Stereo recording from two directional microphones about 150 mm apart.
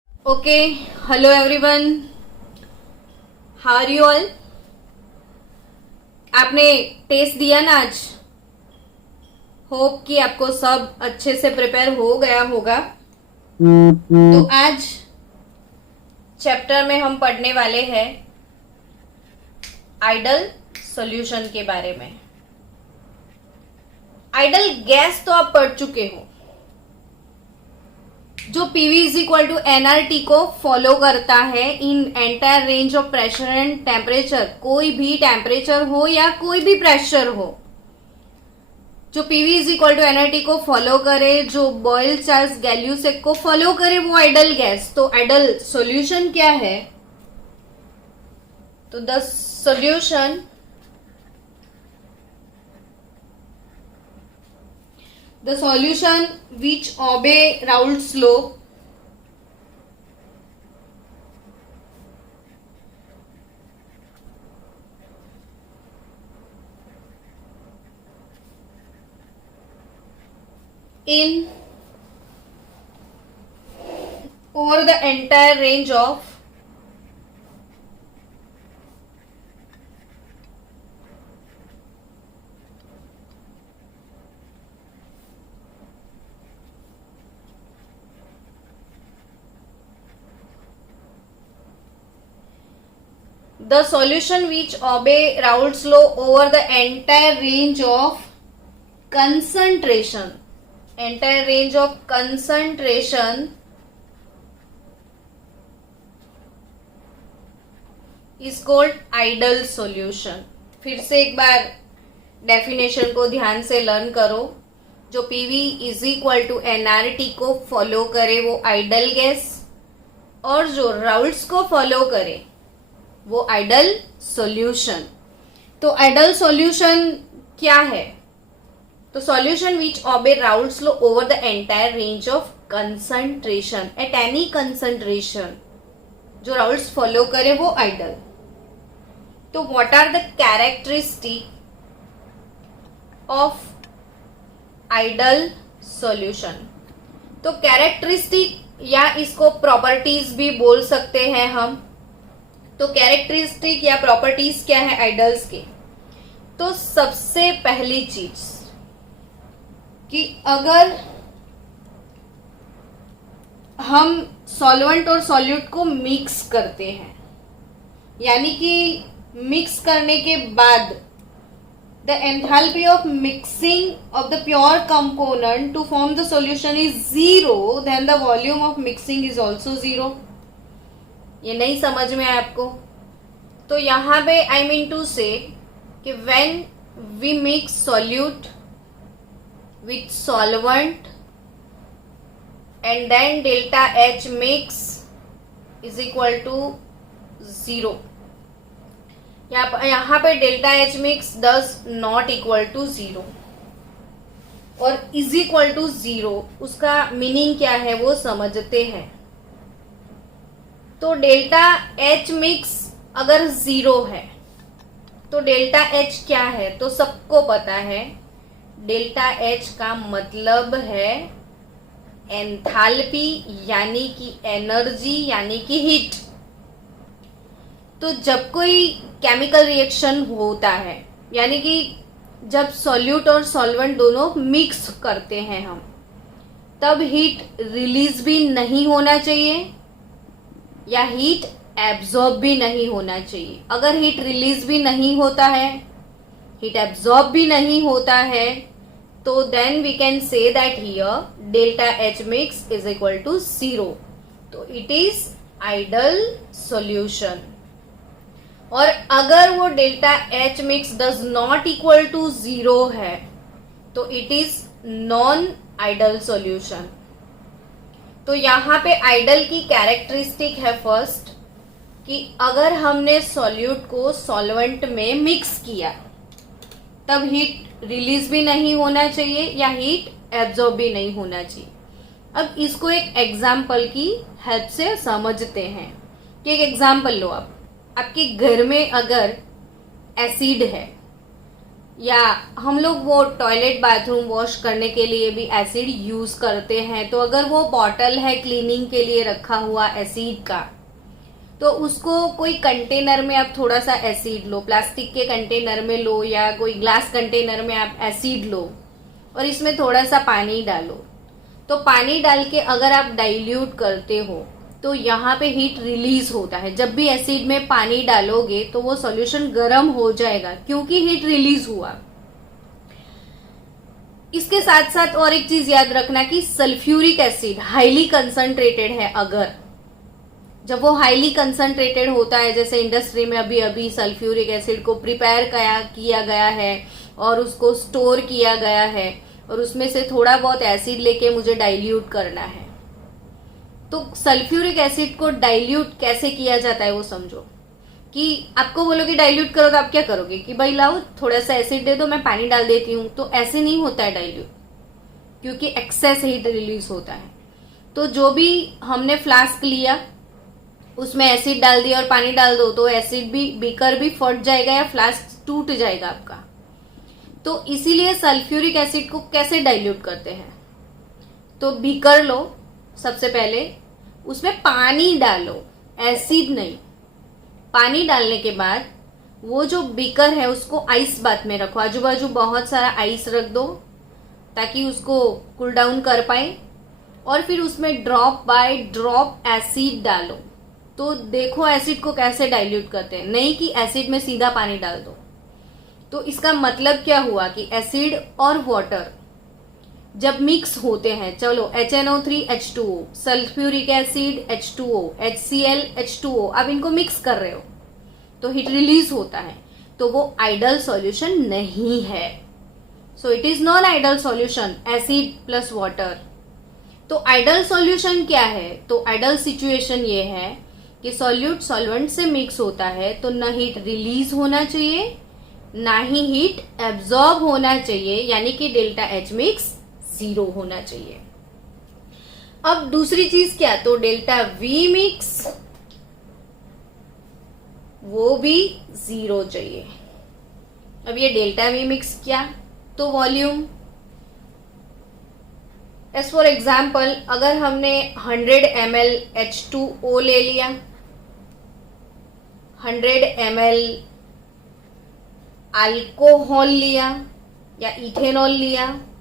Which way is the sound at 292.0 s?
30° left (ahead or behind).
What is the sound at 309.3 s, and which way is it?
A woman's voice, 25° left (ahead or behind).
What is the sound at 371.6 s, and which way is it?
A woman's voice, 30° left (ahead or behind).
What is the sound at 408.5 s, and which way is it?
A woman's voice, 30° left (ahead or behind).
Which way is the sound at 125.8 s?
45° left (ahead or behind).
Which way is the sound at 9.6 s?
30° left (ahead or behind).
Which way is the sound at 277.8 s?
35° left (ahead or behind).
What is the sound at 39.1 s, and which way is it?
A woman's voice, 35° left (ahead or behind).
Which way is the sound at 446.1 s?
20° left (ahead or behind).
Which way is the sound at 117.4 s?
20° left (ahead or behind).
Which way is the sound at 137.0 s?
40° left (ahead or behind).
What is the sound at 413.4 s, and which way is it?
A woman's voice, 30° left (ahead or behind).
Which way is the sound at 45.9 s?
45° left (ahead or behind).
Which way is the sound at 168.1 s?
45° left (ahead or behind).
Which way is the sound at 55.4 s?
60° left (ahead or behind).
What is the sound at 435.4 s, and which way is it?
A woman's voice, 30° left (ahead or behind).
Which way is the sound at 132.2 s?
30° left (ahead or behind).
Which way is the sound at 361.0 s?
30° left (ahead or behind).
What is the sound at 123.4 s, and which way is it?
A woman's voice, 35° left (ahead or behind).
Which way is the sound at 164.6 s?
35° left (ahead or behind).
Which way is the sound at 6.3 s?
35° left (ahead or behind).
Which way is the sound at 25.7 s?
30° left (ahead or behind).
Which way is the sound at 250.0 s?
20° left (ahead or behind).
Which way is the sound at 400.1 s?
30° left (ahead or behind).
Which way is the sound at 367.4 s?
30° left (ahead or behind).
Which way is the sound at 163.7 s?
45° left (ahead or behind).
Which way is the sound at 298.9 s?
20° left (ahead or behind).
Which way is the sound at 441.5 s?
20° left (ahead or behind).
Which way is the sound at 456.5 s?
30° left (ahead or behind).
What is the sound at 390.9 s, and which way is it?
A woman's voice, 30° left (ahead or behind).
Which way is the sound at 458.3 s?
20° left (ahead or behind).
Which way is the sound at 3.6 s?
35° left (ahead or behind).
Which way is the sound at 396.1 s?
30° left (ahead or behind).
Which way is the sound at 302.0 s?
25° left (ahead or behind).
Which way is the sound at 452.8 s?
30° left (ahead or behind).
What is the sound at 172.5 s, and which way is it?
A woman's voice, 45° left (ahead or behind).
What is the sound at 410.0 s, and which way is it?
A woman's voice, 25° left (ahead or behind).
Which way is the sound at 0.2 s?
40° left (ahead or behind).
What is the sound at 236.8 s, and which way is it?
A woman's voice, 25° left (ahead or behind).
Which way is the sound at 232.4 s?
25° left (ahead or behind).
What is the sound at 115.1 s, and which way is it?
A woman's voice, 25° left (ahead or behind).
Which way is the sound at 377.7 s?
30° left (ahead or behind).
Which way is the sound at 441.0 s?
35° left (ahead or behind).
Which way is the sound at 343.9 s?
30° left (ahead or behind).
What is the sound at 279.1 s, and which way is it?
A woman's voice, 30° left (ahead or behind).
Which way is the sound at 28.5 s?
35° left (ahead or behind).